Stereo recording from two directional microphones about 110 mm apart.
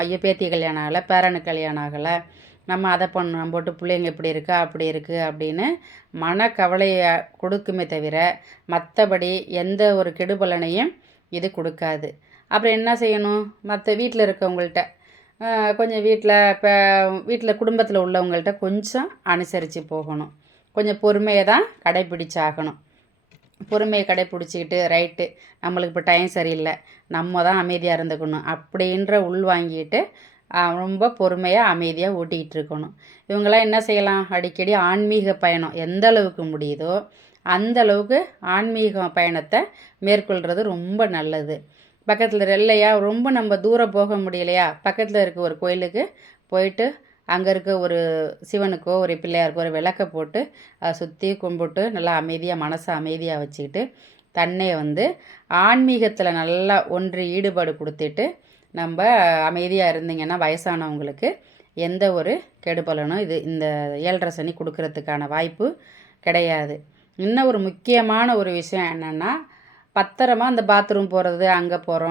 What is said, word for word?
ஐயோ பேத்தி கல்யாணம் ஆகலை, பேரனுக்கு கல்யாணம் ஆகலை, நம்ம அதை பண்ணோம் போட்டு பிள்ளைங்க இப்படி இருக்கா அப்படி இருக்குது அப்படின்னு மனக்கவலையை கொடுக்குமே தவிர மற்றபடி எந்த ஒரு கெடுபலனையும் இது கொடுக்காது. அப்புறம் என்ன செய்யணும், மற்ற வீட்டில் இருக்கவங்கள்ட்ட கொஞ்சம் வீட்டில் இப்போ வீட்டில் குடும்பத்தில் உள்ளவங்கள்ட்ட கொஞ்சம் அனுசரித்து போகணும். கொஞ்சம் பொறுமையை தான் கடைப்பிடிச்சாகணும். பொறுமையை கடைப்பிடிச்சிக்கிட்டு ரைட்டு நம்மளுக்கு இப்போ டைம் சரியில்லை, நம்ம தான் அமைதியாக இருந்துக்கணும் அப்படின்ற உள்வாங்கிட்டு ரொம்ப பொறுமையாக அமைதியாக ஓட்டிக்கிட்டு இருக்கணும். இவங்களாம் என்ன செய்யலாம், அடிக்கடி ஆன்மீக பயணம் எந்த அளவுக்கு முடியுதோ அந்த அளவுக்கு ஆன்மீக பயணத்தை மேற்கொள்கிறது ரொம்ப நல்லது. பக்கத்தில் இல்லையா, ரொம்ப நம்ம தூரம் போக முடியலையா, பக்கத்தில் இருக்க ஒரு கோயிலுக்கு போயிட்டு அங்கே இருக்க ஒரு சிவனுக்கோ ஒரு பிள்ளையாருக்கோ ஒரு விளக்கை போட்டு அதை சுற்றி கும்பிட்டு நல்லா அமைதியாக மனசை அமைதியாக வச்சுக்கிட்டு தன்னையை வந்து ஆன்மீகத்தில் நல்லா ஒன்று ஈடுபாடு கொடுத்துட்டு நம்ம அமைதியாக இருந்தீங்கன்னா வயசானவங்களுக்கு எந்த ஒரு கெடுபலனும் இது இந்த ஏழரை சனி கொடுக்கறதுக்கான வாய்ப்பு கிடையாது. இன்னும் ஒரு முக்கியமான ஒரு விஷயம் என்னென்னா, பத்திரமா அந்த பாத்ரூம் போகிறது, அங்கே போகிறோம்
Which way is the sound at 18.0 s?
30° right (ahead or behind).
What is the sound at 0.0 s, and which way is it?
Speech, 25° right (ahead or behind).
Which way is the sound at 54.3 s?
30° right (ahead or behind).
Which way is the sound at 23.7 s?
30° right (ahead or behind).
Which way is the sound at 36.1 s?
25° right (ahead or behind).